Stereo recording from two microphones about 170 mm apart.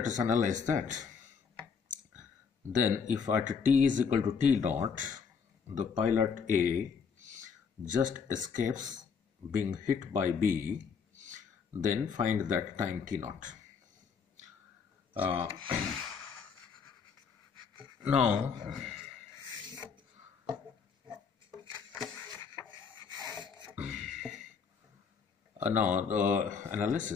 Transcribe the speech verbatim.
Let us analyze that. Then if at t is equal to t dot, the pilot A just escapes being hit by B, then find that time t naught. Uh, now uh, now the analysis.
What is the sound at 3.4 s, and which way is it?
A man's voice, 45° right (ahead or behind).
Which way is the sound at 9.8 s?
50° right (ahead or behind).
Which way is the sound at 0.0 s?
50° right (ahead or behind).